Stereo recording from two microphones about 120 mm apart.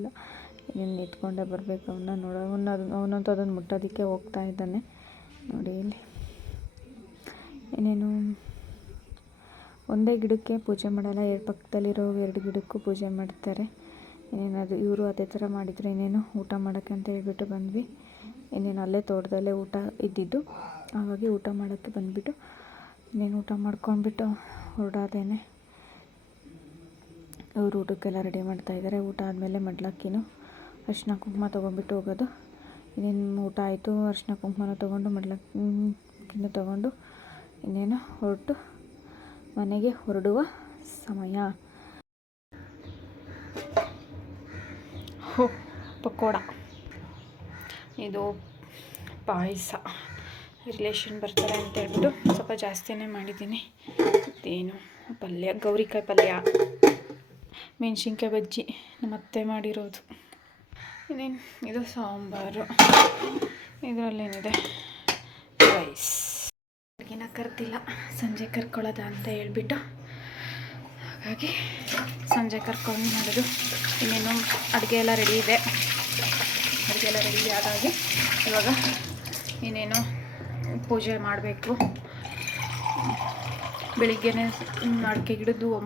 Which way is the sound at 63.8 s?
5° right (ahead or behind).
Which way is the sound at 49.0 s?
10° right (ahead or behind).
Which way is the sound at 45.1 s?
Centre (ahead or behind).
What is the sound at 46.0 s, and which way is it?
A woman's voice, 5° right (ahead or behind).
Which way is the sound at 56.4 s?
20° right (ahead or behind).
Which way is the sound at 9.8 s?
25° left (ahead or behind).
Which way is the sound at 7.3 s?
25° left (ahead or behind).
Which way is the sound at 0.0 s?
20° left (ahead or behind).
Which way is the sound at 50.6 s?
Centre (ahead or behind).